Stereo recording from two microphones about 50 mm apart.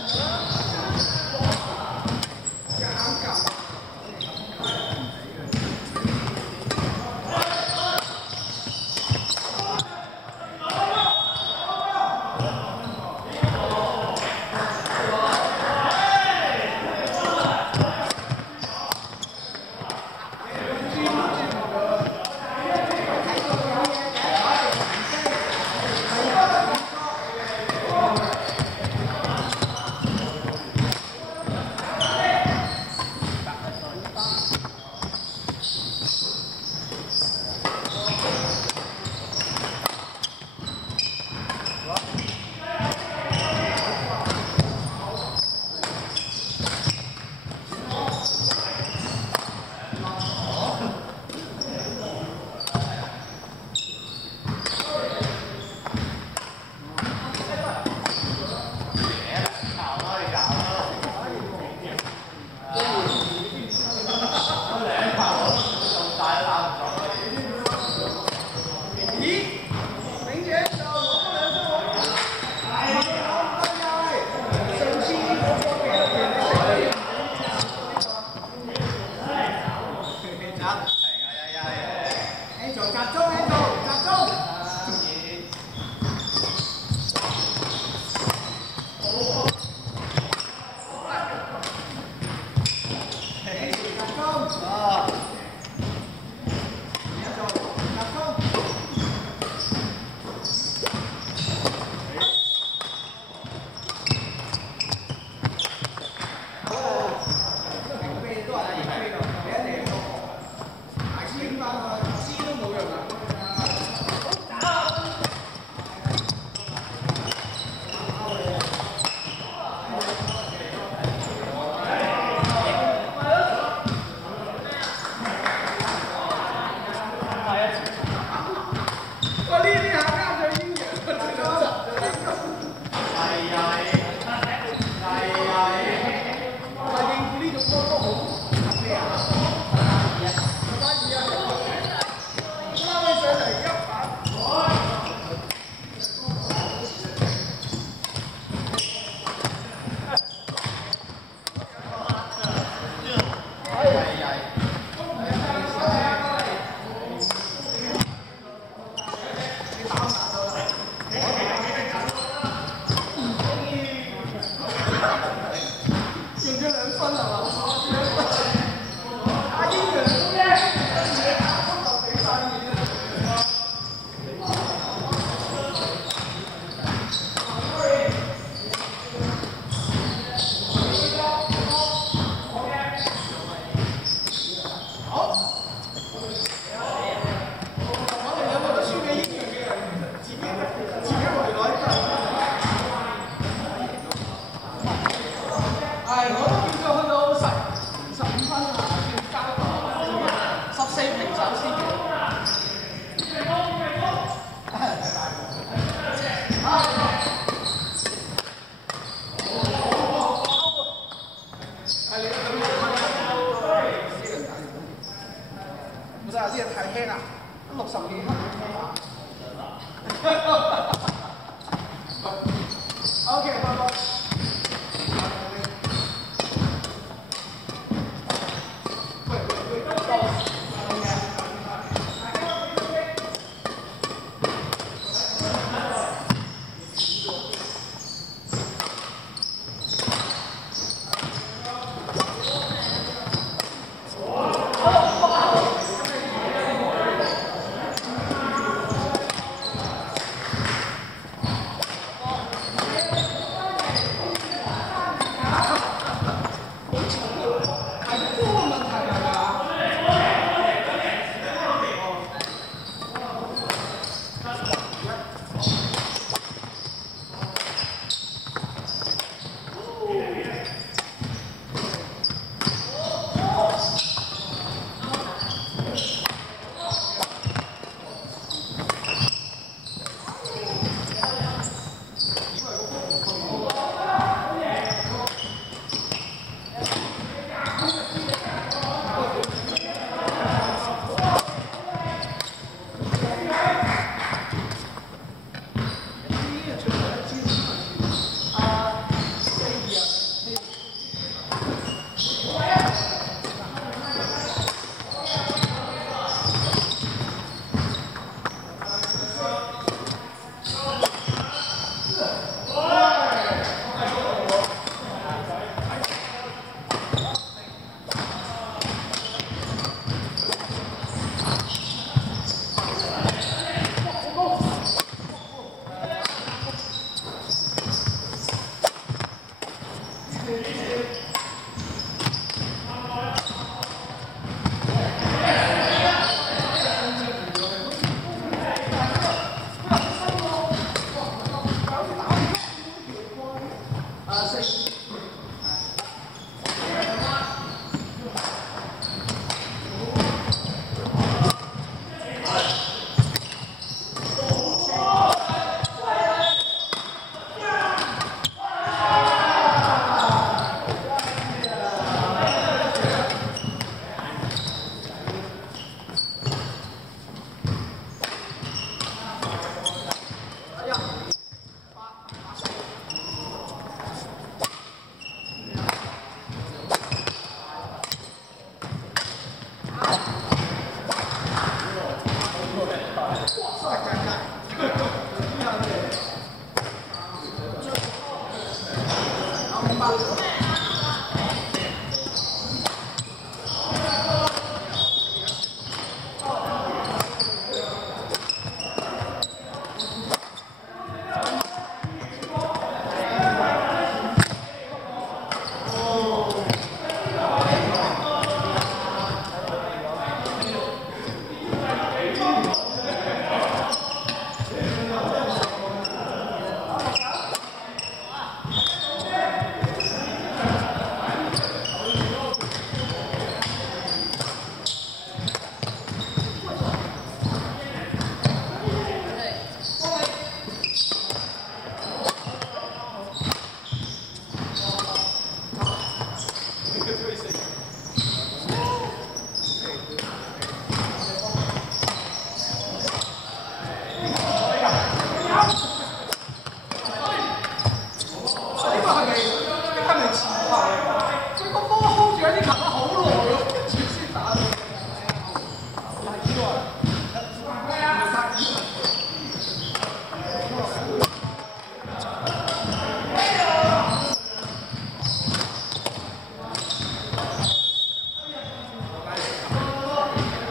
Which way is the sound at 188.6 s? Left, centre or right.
Centre.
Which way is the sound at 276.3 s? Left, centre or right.
Right.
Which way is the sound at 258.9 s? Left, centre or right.
Centre.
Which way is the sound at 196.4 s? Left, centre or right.
Centre.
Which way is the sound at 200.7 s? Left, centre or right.
Centre.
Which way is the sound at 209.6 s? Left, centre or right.
Centre.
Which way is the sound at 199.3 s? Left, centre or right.
Centre.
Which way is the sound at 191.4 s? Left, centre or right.
Centre.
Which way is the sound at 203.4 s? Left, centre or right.
Centre.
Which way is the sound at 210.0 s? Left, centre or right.
Centre.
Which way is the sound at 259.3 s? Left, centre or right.
Centre.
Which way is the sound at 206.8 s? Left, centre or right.
Centre.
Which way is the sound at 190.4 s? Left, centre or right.
Centre.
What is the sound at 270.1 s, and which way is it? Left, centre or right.
Basketball bounce, centre.